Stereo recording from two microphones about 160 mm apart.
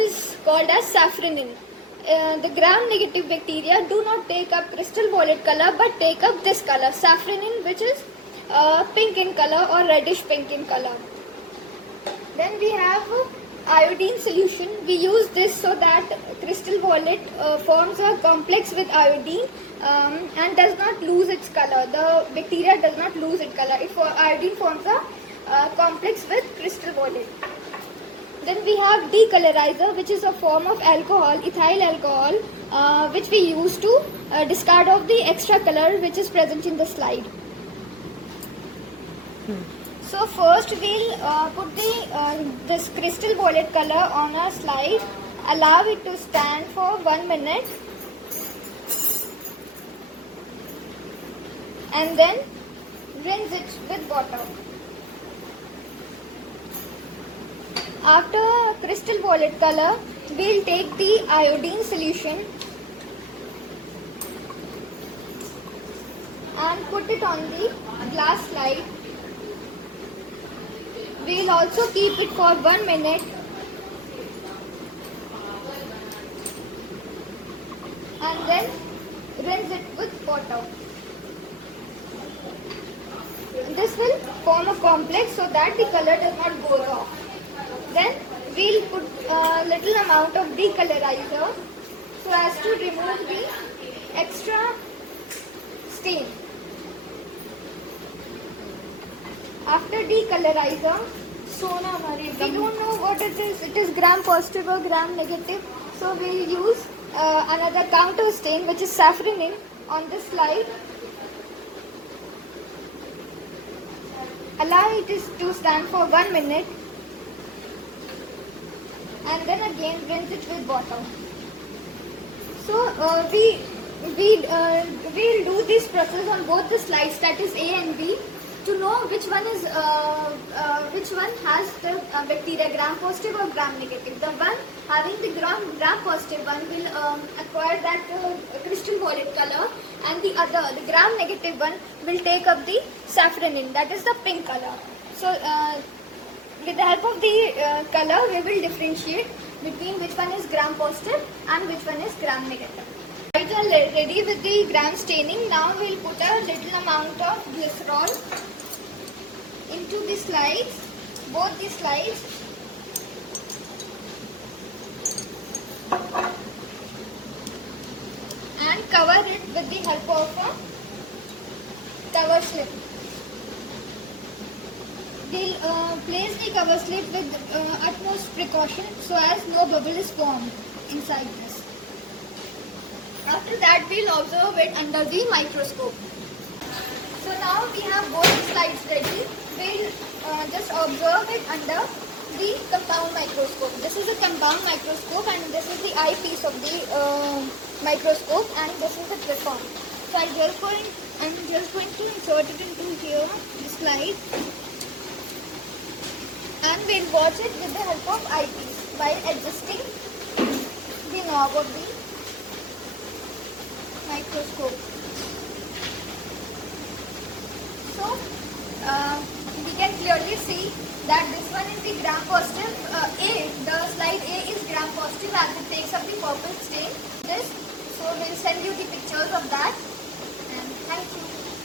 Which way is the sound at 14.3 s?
30° right (ahead or behind).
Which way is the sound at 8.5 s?
40° right (ahead or behind).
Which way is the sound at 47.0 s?
40° right (ahead or behind).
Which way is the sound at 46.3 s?
40° right (ahead or behind).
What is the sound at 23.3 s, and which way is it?
A woman's voice, 50° right (ahead or behind).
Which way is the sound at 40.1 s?
45° right (ahead or behind).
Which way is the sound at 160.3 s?
50° right (ahead or behind).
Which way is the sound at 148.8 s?
65° right (ahead or behind).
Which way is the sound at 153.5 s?
50° right (ahead or behind).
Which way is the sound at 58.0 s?
35° right (ahead or behind).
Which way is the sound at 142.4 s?
25° right (ahead or behind).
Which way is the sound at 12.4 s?
55° right (ahead or behind).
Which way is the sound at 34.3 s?
45° right (ahead or behind).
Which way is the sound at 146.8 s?
40° right (ahead or behind).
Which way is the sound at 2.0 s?
25° right (ahead or behind).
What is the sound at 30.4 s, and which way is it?
A woman's voice, 65° right (ahead or behind).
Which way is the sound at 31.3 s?
40° right (ahead or behind).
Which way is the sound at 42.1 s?
45° right (ahead or behind).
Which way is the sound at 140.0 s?
25° right (ahead or behind).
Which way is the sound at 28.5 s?
30° right (ahead or behind).